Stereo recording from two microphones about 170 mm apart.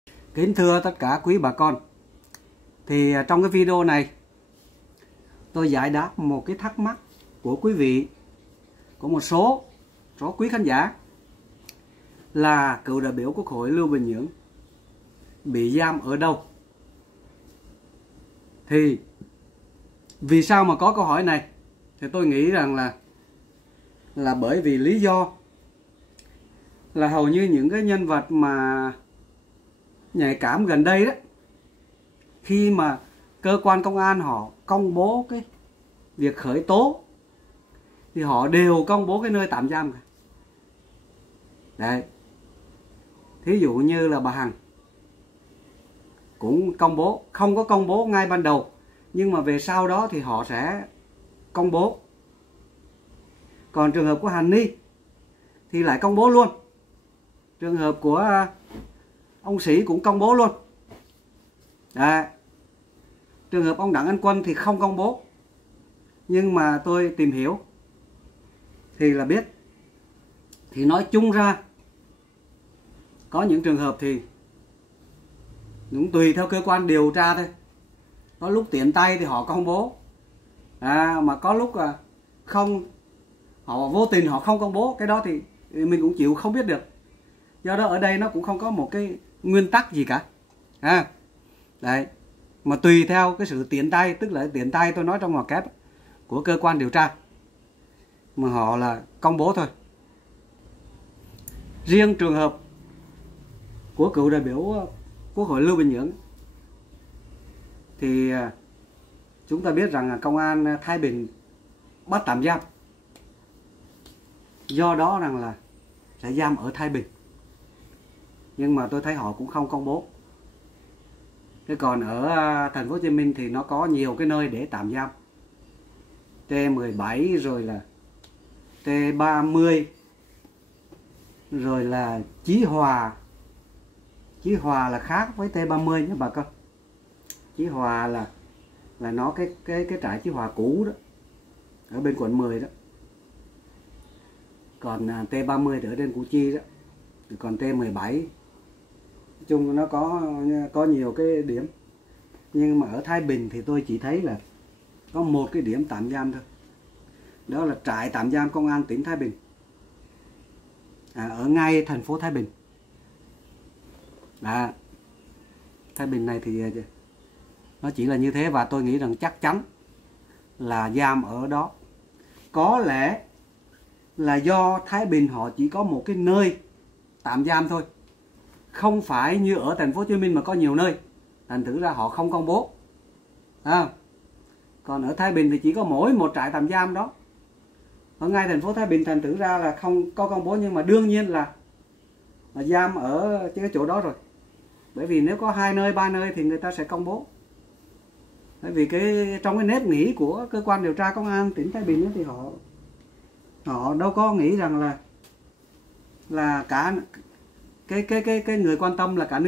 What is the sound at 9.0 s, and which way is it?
Speech, 20° left (ahead or behind).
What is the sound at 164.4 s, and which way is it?
Speech, 5° left (ahead or behind).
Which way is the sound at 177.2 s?
15° left (ahead or behind).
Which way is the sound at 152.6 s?
5° left (ahead or behind).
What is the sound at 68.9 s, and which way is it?
Speech, 10° left (ahead or behind).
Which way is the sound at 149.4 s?
10° left (ahead or behind).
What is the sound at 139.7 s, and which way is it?
Speech, 10° left (ahead or behind).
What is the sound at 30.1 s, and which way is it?
Speech, 15° left (ahead or behind).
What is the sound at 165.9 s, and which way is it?
Speech, 5° left (ahead or behind).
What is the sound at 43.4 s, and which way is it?
Speech, 10° left (ahead or behind).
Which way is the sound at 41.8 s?
15° left (ahead or behind).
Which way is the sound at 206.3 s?
Centre (ahead or behind).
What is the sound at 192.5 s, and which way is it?
Speech, 10° left (ahead or behind).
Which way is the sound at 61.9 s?
10° left (ahead or behind).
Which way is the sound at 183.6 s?
25° left (ahead or behind).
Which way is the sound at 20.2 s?
Centre (ahead or behind).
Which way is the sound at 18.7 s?
5° left (ahead or behind).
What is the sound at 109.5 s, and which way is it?
Speech, 10° left (ahead or behind).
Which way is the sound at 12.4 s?
10° left (ahead or behind).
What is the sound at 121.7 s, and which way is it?
Speech, 10° left (ahead or behind).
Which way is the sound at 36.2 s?
5° left (ahead or behind).